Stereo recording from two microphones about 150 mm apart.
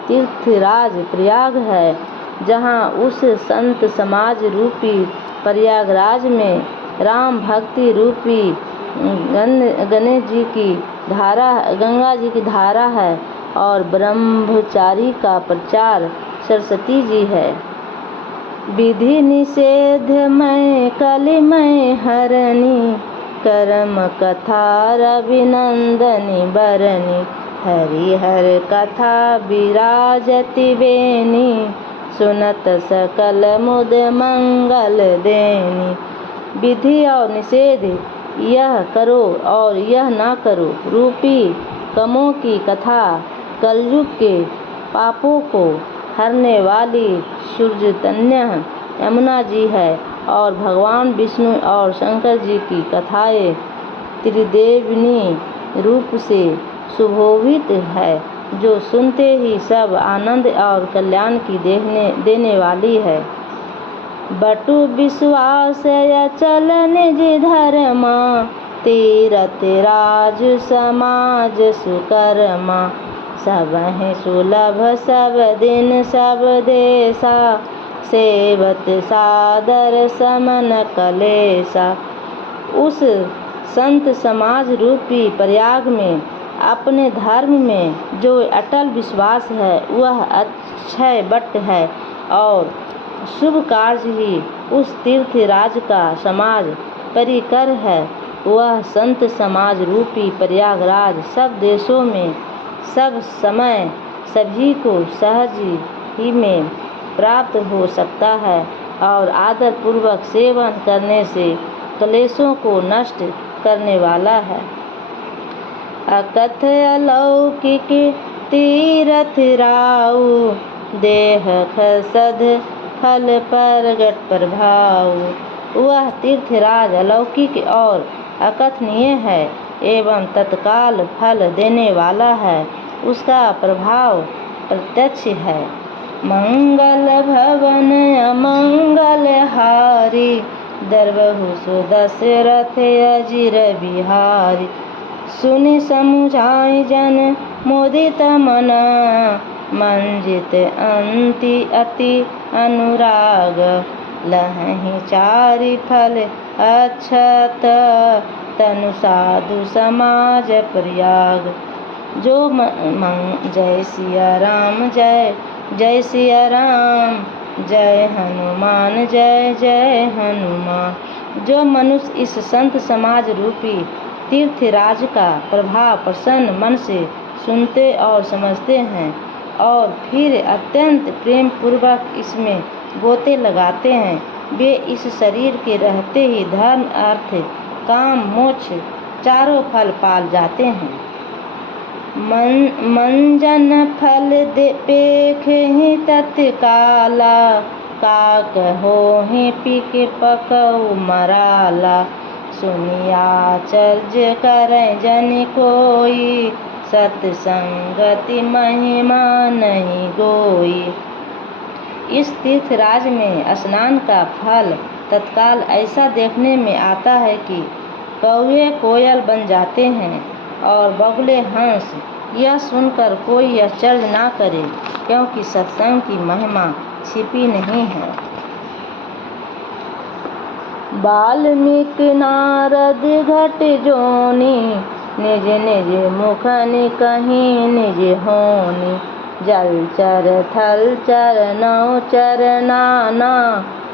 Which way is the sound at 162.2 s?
75° left (ahead or behind).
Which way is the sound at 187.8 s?
65° left (ahead or behind).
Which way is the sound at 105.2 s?
50° left (ahead or behind).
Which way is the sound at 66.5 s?
45° left (ahead or behind).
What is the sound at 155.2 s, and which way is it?
Speech, 70° left (ahead or behind).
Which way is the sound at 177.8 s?
65° left (ahead or behind).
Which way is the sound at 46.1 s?
45° left (ahead or behind).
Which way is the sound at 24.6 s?
40° left (ahead or behind).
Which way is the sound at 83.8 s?
45° left (ahead or behind).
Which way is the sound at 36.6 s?
45° left (ahead or behind).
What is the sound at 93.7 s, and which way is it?
Speech, 55° left (ahead or behind).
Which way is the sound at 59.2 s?
45° left (ahead or behind).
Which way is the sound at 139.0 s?
70° left (ahead or behind).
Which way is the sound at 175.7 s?
65° left (ahead or behind).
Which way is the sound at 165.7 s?
65° left (ahead or behind).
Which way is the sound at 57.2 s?
45° left (ahead or behind).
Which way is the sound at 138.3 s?
35° left (ahead or behind).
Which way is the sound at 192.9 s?
70° left (ahead or behind).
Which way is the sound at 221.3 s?
70° left (ahead or behind).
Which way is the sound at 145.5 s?
65° left (ahead or behind).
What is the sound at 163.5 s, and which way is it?
Speech, 85° left.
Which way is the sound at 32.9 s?
40° left (ahead or behind).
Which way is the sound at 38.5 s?
45° left (ahead or behind).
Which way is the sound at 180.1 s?
70° left (ahead or behind).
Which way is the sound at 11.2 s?
40° left (ahead or behind).